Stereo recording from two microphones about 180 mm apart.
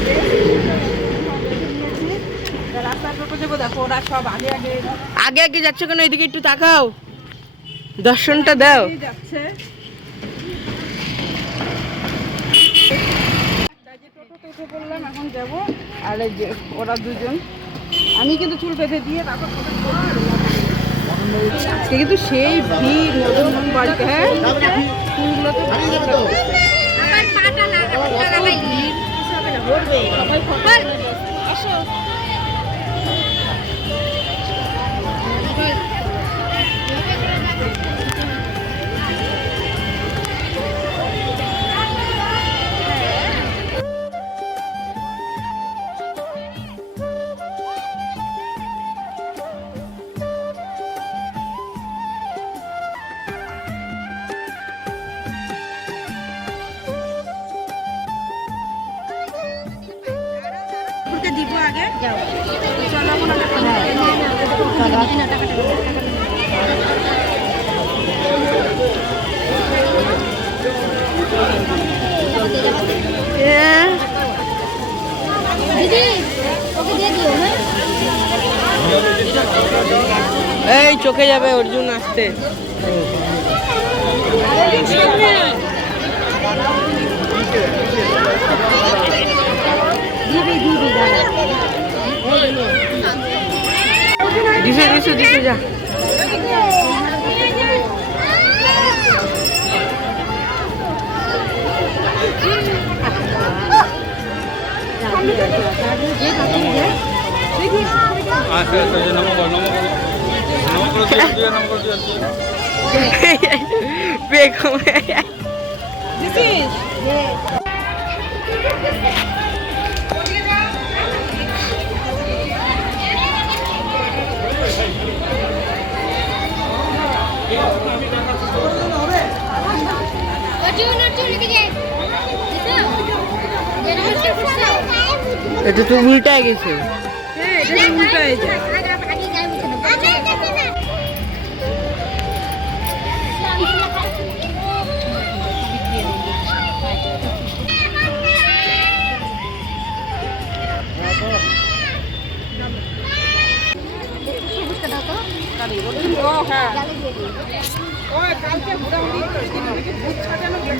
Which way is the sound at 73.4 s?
20° right (ahead or behind).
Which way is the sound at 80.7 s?
10° left (ahead or behind).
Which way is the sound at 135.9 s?
40° right (ahead or behind).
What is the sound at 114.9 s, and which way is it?
Music, 10° right (ahead or behind).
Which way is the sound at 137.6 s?
55° right (ahead or behind).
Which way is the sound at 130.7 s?
55° right (ahead or behind).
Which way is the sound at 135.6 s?
20° right (ahead or behind).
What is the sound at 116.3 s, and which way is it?
Run, 35° left (ahead or behind).